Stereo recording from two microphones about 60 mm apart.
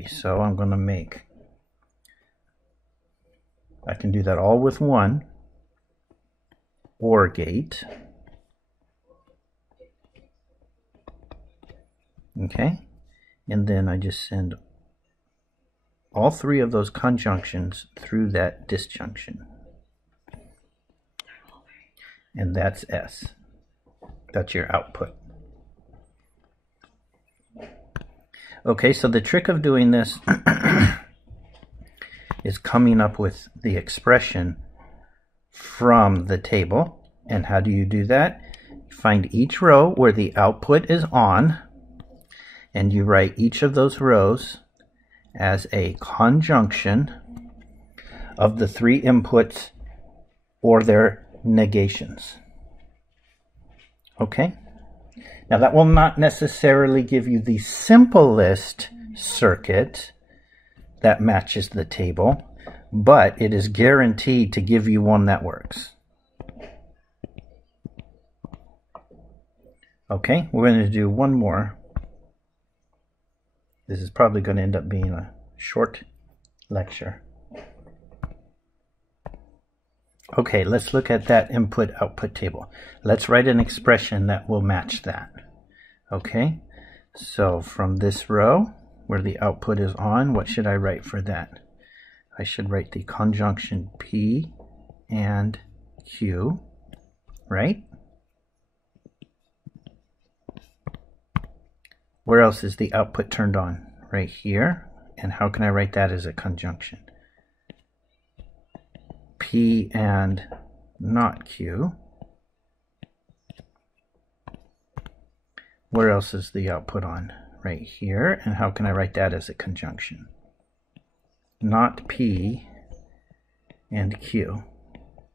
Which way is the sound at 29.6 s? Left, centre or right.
Right.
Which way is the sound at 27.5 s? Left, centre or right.
Centre.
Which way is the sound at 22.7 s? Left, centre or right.
Right.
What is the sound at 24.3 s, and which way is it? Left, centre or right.
Beatboxing, right.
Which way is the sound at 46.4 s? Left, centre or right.
Right.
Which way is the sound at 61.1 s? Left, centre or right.
Right.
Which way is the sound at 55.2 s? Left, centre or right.
Right.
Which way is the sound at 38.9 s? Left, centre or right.
Right.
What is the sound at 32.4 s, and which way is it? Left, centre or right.
Speech, right.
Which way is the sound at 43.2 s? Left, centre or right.
Right.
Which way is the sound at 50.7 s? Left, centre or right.
Right.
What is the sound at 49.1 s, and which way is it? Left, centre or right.
Speech, right.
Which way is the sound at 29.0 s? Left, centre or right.
Right.